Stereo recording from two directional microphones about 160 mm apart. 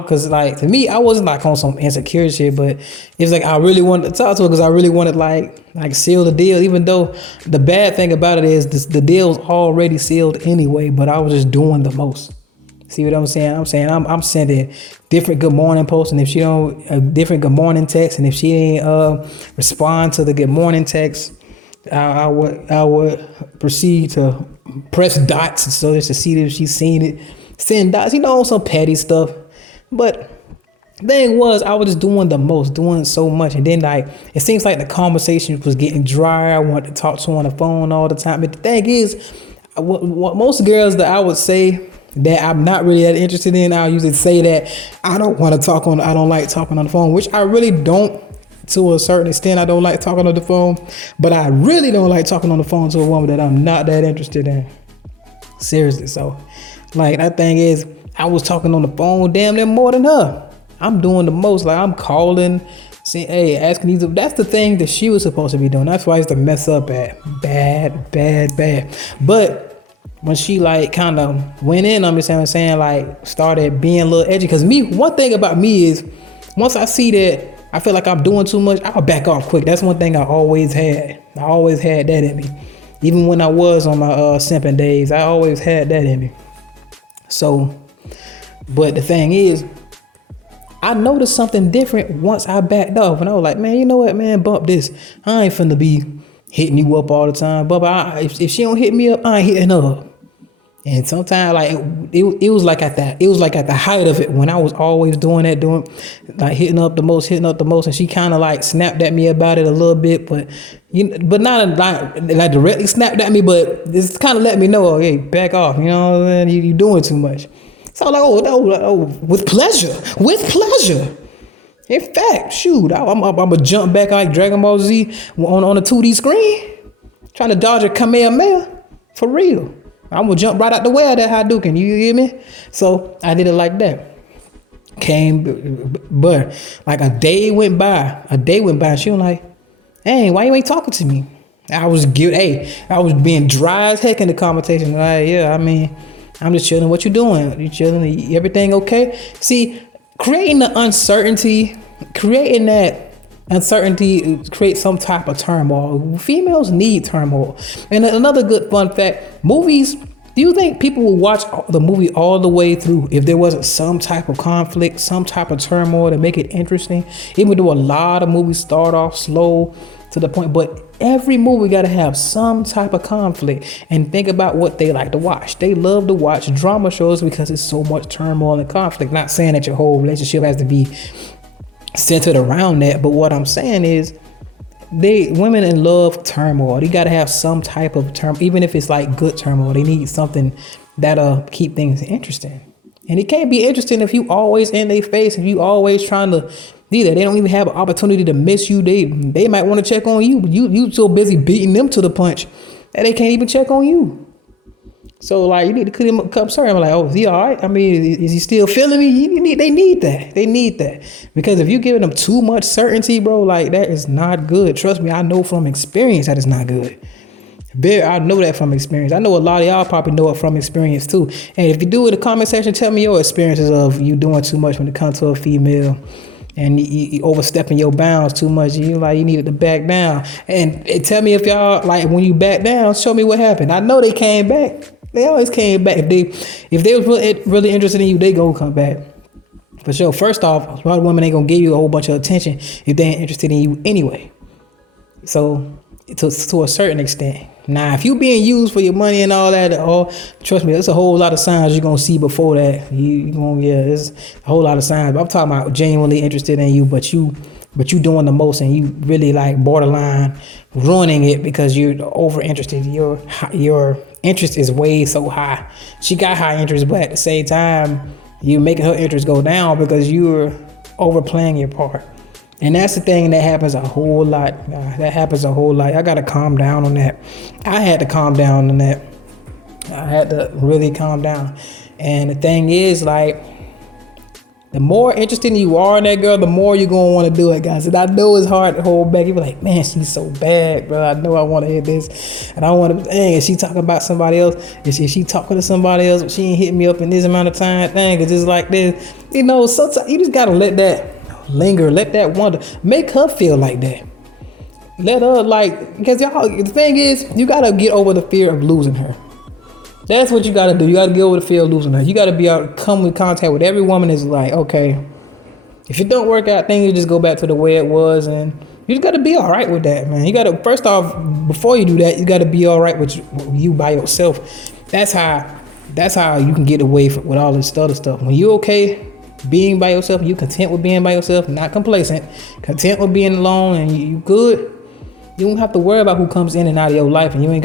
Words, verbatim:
Cause like to me, I wasn't like on some insecure shit, but it's like I really wanted to talk to her because I really wanted like like seal the deal. Even though the bad thing about it is this, the deal's already sealed anyway, but I was just doing the most. See what I'm saying? I'm saying I'm I'm sending different good morning posts, and if she don't a different good morning text, and if she ain't uh respond to the good morning text, I, I would I would proceed to press dots so as to see if she's seen it. Send dots, you know, some petty stuff. But the thing was, I was just doing the most, doing so much. And then, like, it seems like the conversation was getting drier. I wanted to talk to her on the phone all the time. But the thing is, what, what most girls that I would say that I'm not really that interested in, I'll usually say that I don't want to talk on, I don't like talking on the phone, which I really don't. To a certain extent, I don't like talking on the phone. But I really don't like talking on the phone to a woman that I'm not that interested in. Seriously. So, like, that thing is, I was talking on the phone damn near more than her. I'm doing the most. Like, I'm calling, saying, hey, asking these. That's the thing that she was supposed to be doing. That's why I used to mess up at. Bad, bad, bad. But when she, like, kind of went in on me, saying, saying, like, started being a little edgy. Because me, one thing about me is, once I see that I feel like I'm doing too much, I'll back off quick. That's one thing I always had. I always had that in me. Even when I was on my uh, simping days, I always had that in me. So, but the thing is, I noticed something different once I backed off. And I was like, man, you know what, man, bump this. I ain't finna be hitting you up all the time. But I, if, if she don't hit me up, I ain't hitting her up. And sometimes, like, it, it, it was like at that, it was like at the height of it when I was always doing that, doing, like, hitting up the most, hitting up the most. And she kind of, like, snapped at me about it a little bit. But, you know, but not, like, like directly snapped at me, but it's kind of let me know, oh, hey, back off. You know what I'm saying? You, you're doing too much. So I'm like, oh, no, oh, with pleasure, with pleasure. In fact, shoot, I, I'm, I'm gonna jump back like Dragon Ball Z on, on a two D screen, trying to dodge a Kamehameha, for real. I'm gonna jump right out the way of that Hadouken, you hear me? So I did it like that. Came, but like a day went by, a day went by, and she was like, hey, why you ain't talking to me? I was good, hey, I was being dry as heck in the conversation. Like, yeah, I mean, I'm just chilling. What you doing? You chilling? Everything okay? See, creating the uncertainty, creating that uncertainty creates some type of turmoil. Females need turmoil. And another good fun fact, movies, do you think people will watch the movie all the way through if there wasn't some type of conflict, some type of turmoil to make it interesting? Even though a lot of movies start off slow to the point, but every movie got to have some type of conflict. And think about what they like to watch. They love to watch drama shows because it's so much turmoil and conflict. Not saying that your whole relationship has to be centered around that. But what I'm saying is, they women in love turmoil. They gotta have some type of term, even if it's like good turmoil. They need something that'll keep things interesting. And it can't be interesting if you always in their face, if you always trying to be there. They don't even have an opportunity to miss you. They they might want to check on you, but you you so busy beating them to the punch that they can't even check on you. So like you need to cut him up. Sorry, I'm like, oh, is he all right? I mean, is he still feeling me? You need, they need that. They need that. Because if you're giving them too much certainty, bro, like that is not good. Trust me, I know from experience that is not good. Very, I know that from experience. I know a lot of y'all probably know it from experience too. And if you do in the comment section, tell me your experiences of you doing too much when it comes to a female. And you, you overstepping your bounds too much. You like you needed to back down. And, and tell me if y'all like when you back down, show me what happened. I know they came back. They always came back. If they if they was really, really interested in you, they gonna come back. For sure. First off, a lot of women ain't gonna give you a whole bunch of attention if they ain't interested in you anyway. So to to a certain extent. Now, if you being used for your money and all that, oh, trust me, there's a whole lot of signs you're gonna see before that. You, you gonna yeah, there's a whole lot of signs. But I'm talking about genuinely interested in you, but you but you doing the most and you really like borderline ruining it because you're over interested. Your your interest is way so high. She got high interest, but at the same time, you're making her interest go down because you're overplaying your part. And that's the thing that happens a whole lot. Uh, that happens a whole lot. I got to calm down on that. I had to calm down on that. I had to really calm down. And the thing is, like, the more interested you are in that girl, the more you're going to want to do it, guys. And I know it's hard to hold back. You be like, man, she's so bad, bro. I know I want to hear this. And I want to, dang, is she talking about somebody else? Is she, is she talking to somebody else? She ain't hit me up in this amount of time. Dang, it's just like this. You know, sometimes you just got to let that linger, let that wonder, make her feel like that. Let her like, because y'all, the thing is, you gotta get over the fear of losing her. That's what you gotta do. You gotta get over the fear of losing her. You gotta be out, come in contact with every woman that's like, okay, if it don't work out, things you just go back to the way it was, and you just gotta be all right with that, man. You gotta, first off, before you do that, you gotta be all right with you by yourself. That's how, that's how you can get away from with all this other stuff. When you're okay being by yourself, you content with being by yourself, not complacent, content with being alone, and you good, you don't have to worry about who comes in and out of your life, and you ain't got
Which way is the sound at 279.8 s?
35° left (ahead or behind).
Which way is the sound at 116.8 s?
35° left (ahead or behind).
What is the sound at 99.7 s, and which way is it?
A man's voice, 30° left (ahead or behind).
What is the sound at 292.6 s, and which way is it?
Speech, 40° left (ahead or behind).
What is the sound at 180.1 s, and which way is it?
A man's voice, 40° left (ahead or behind).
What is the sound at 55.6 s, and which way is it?
Speech, 45° left (ahead or behind).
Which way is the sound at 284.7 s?
35° left (ahead or behind).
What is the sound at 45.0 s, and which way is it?
Speech, 40° left (ahead or behind).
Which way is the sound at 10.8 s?
40° left (ahead or behind).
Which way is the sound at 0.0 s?
35° left (ahead or behind).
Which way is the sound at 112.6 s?
40° left (ahead or behind).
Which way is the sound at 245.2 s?
45° left (ahead or behind).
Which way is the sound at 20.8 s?
55° left (ahead or behind).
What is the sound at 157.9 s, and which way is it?
A man's voice, 35° left (ahead or behind).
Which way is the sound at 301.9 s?
35° left (ahead or behind).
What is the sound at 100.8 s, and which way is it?
A man's voice, 40° left (ahead or behind).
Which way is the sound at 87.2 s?
45° left (ahead or behind).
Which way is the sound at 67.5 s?
40° left (ahead or behind).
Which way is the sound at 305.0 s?
35° left (ahead or behind).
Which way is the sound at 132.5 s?
45° left (ahead or behind).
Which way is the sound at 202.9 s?
40° left (ahead or behind).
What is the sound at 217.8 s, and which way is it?
Speech, 45° left (ahead or behind).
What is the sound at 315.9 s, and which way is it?
Speech, 35° left (ahead or behind).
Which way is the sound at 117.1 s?
45° left (ahead or behind).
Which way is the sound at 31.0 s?
45° left (ahead or behind).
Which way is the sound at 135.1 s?
40° left (ahead or behind).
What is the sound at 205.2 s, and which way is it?
Speech, 45° left (ahead or behind).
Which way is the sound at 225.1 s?
40° left (ahead or behind).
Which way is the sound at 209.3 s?
50° left (ahead or behind).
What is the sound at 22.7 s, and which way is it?
A man's voice, 40° left (ahead or behind).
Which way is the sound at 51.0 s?
50° left (ahead or behind).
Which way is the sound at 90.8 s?
35° left (ahead or behind).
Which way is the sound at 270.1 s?
40° left (ahead or behind).